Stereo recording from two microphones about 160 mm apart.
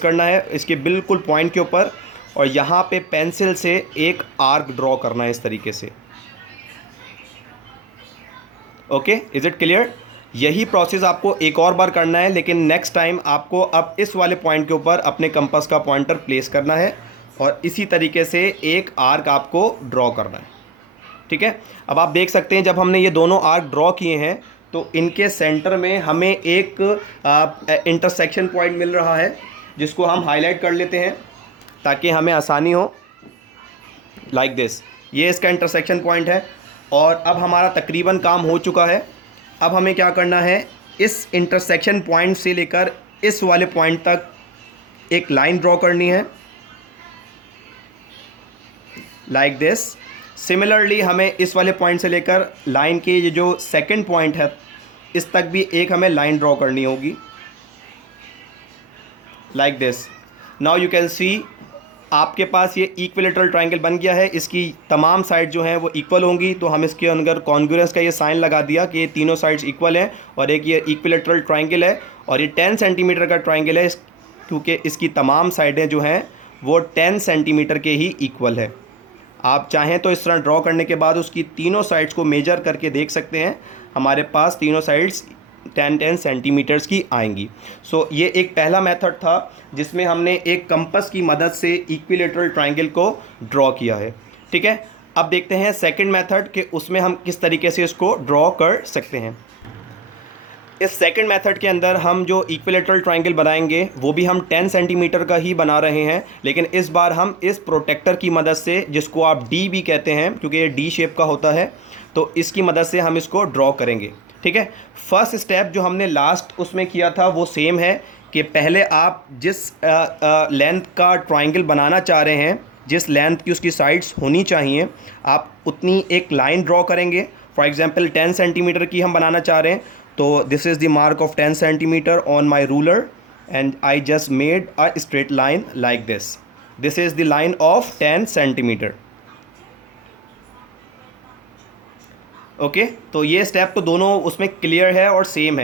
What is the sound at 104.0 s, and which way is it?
Speech, 45° left (ahead or behind).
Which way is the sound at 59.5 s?
50° left (ahead or behind).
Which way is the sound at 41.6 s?
70° left (ahead or behind).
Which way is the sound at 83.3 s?
50° left (ahead or behind).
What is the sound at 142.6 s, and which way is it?
Speech, 55° left (ahead or behind).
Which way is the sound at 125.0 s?
60° left (ahead or behind).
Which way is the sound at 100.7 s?
50° left (ahead or behind).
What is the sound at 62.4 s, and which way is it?
Speech, 50° left (ahead or behind).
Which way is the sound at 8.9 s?
45° left (ahead or behind).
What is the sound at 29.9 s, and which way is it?
Speech, 45° left (ahead or behind).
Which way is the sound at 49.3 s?
65° left (ahead or behind).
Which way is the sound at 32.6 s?
10° left (ahead or behind).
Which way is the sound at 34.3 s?
40° left (ahead or behind).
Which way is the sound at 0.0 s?
50° left (ahead or behind).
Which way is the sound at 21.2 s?
50° left (ahead or behind).